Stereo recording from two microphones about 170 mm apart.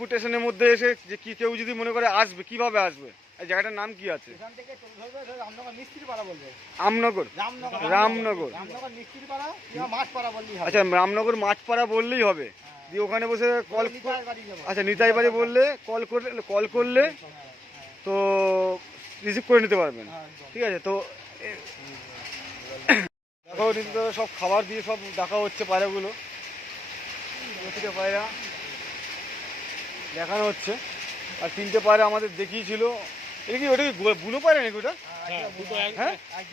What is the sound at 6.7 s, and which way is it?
Speech, 10° right (ahead or behind).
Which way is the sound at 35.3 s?
40° right (ahead or behind).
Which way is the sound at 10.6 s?
5° right (ahead or behind).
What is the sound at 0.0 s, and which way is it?
A man's voice, 5° right (ahead or behind).